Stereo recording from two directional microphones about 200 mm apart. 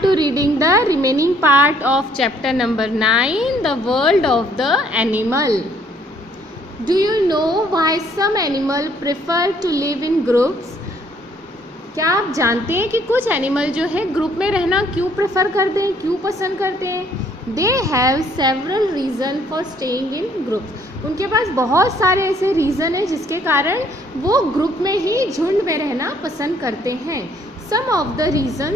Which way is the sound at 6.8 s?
20° right (ahead or behind).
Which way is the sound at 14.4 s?
5° right (ahead or behind).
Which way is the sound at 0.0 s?
20° right (ahead or behind).